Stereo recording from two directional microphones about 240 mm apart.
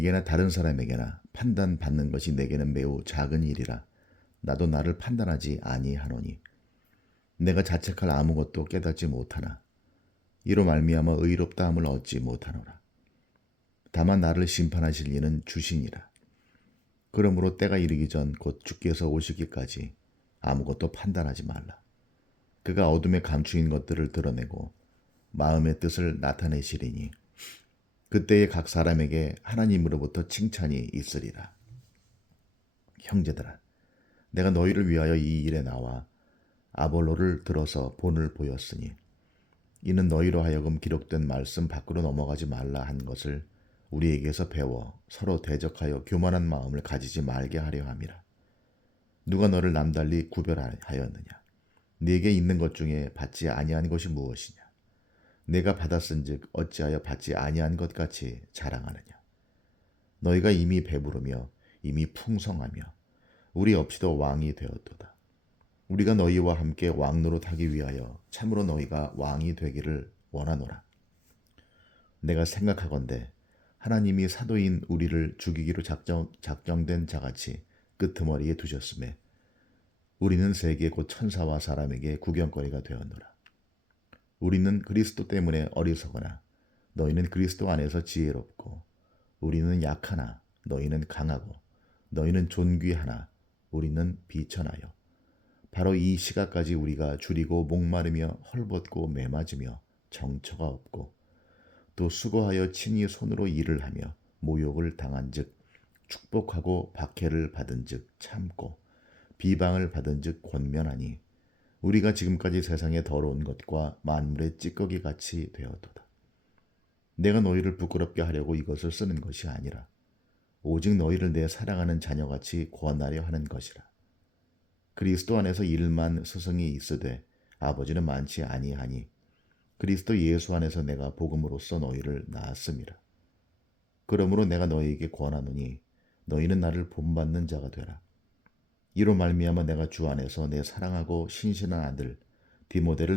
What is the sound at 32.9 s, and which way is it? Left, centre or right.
Speech, left.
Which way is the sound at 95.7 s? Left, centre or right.
Left.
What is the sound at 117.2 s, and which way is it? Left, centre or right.
Speech, left.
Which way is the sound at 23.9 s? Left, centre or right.
Left.